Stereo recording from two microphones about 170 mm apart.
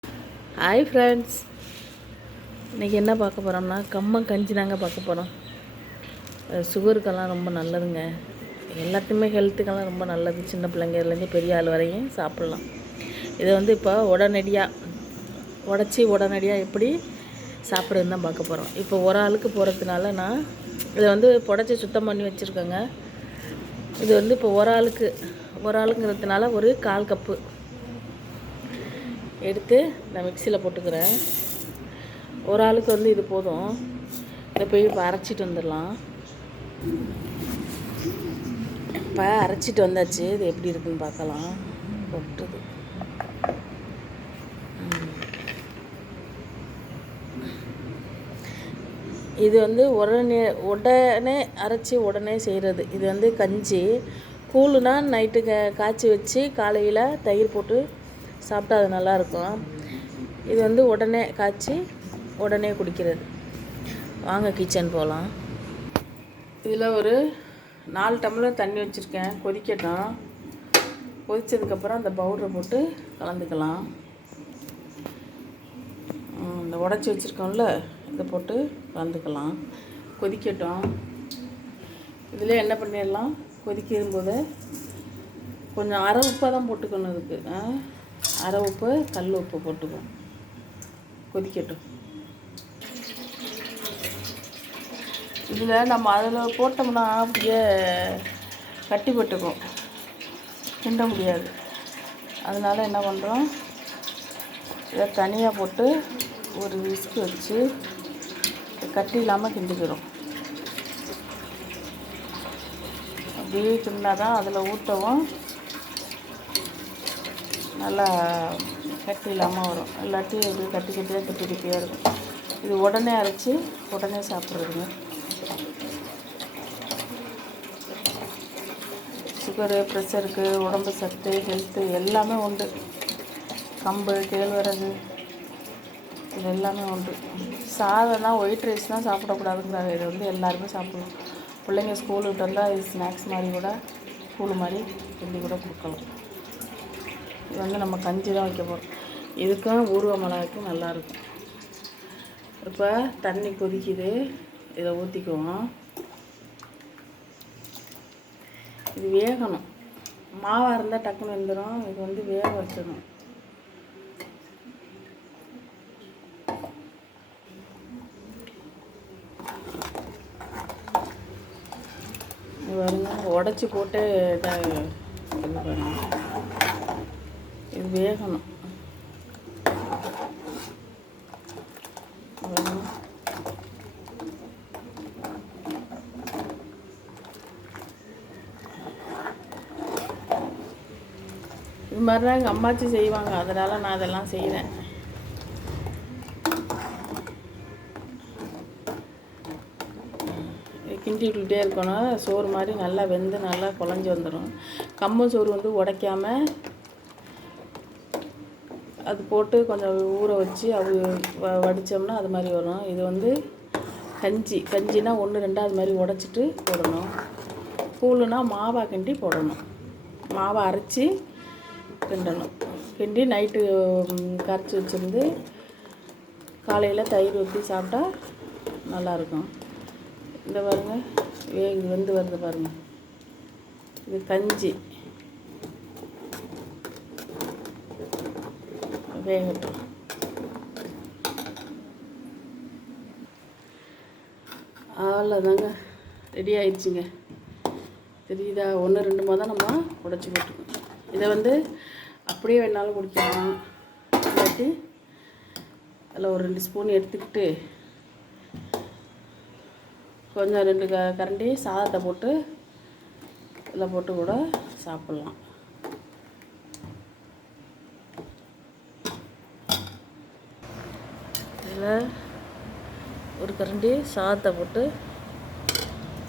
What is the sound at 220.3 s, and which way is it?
A woman's voice, 5° right (ahead or behind).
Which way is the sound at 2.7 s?
Centre (ahead or behind).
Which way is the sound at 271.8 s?
5° right (ahead or behind).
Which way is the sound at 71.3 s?
10° left (ahead or behind).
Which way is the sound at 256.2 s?
10° right (ahead or behind).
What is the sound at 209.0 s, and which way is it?
Speech, 5° right (ahead or behind).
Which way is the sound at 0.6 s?
Centre (ahead or behind).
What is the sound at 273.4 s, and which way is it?
Speech, centre (ahead or behind).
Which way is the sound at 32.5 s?
5° left (ahead or behind).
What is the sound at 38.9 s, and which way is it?
A woman's voice, centre (ahead or behind).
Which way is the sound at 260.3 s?
5° right (ahead or behind).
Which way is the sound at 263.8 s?
10° right (ahead or behind).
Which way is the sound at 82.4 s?
Centre (ahead or behind).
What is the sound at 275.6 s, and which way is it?
Dishes, 45° right (ahead or behind).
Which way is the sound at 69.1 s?
5° left (ahead or behind).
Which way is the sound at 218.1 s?
5° right (ahead or behind).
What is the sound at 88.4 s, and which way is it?
Speech, 5° right (ahead or behind).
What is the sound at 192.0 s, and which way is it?
A woman's voice, 5° right (ahead or behind).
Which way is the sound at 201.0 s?
5° right (ahead or behind).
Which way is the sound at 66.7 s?
Centre (ahead or behind).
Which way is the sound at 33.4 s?
5° left (ahead or behind).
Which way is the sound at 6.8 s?
Centre (ahead or behind).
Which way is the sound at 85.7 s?
15° right (ahead or behind).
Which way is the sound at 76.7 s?
5° left (ahead or behind).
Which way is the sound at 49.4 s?
Centre (ahead or behind).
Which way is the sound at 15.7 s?
Centre (ahead or behind).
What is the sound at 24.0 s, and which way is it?
A woman's voice, centre (ahead or behind).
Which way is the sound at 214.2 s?
5° right (ahead or behind).